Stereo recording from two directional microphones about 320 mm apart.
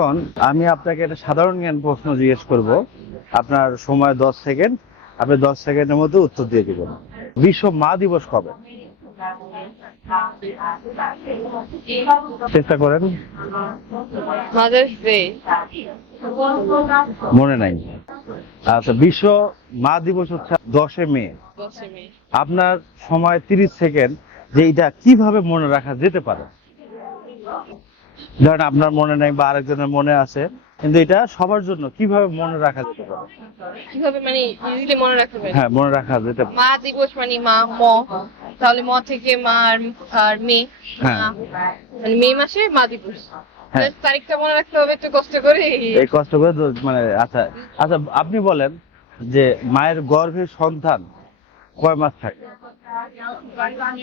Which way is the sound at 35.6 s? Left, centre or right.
Centre.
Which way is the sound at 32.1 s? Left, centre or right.
Centre.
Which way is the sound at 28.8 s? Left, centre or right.
Left.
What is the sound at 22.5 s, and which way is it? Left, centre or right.
A man's voice, left.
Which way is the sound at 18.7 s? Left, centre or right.
Left.